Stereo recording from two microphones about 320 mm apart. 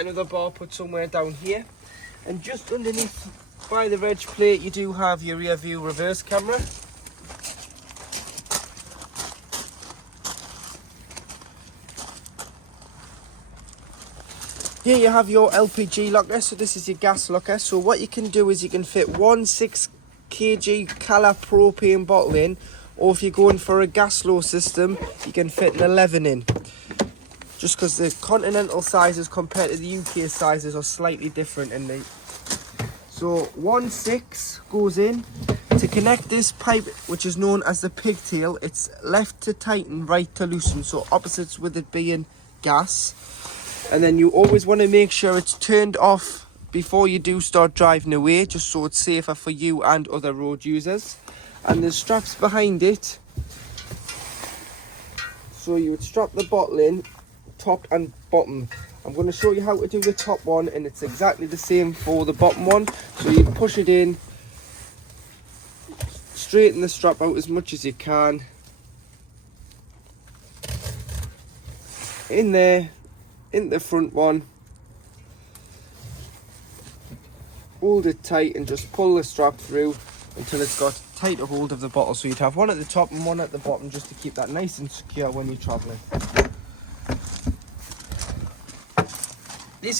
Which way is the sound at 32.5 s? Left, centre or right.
Centre.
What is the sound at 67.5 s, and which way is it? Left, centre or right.
Speech, right.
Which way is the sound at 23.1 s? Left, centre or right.
Centre.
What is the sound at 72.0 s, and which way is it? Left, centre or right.
Speech, right.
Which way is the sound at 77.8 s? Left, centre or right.
Centre.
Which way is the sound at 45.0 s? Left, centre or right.
Centre.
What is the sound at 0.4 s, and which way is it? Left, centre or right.
Speech, right.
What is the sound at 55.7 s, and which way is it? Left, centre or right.
Speech, centre.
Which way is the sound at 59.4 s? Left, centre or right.
Centre.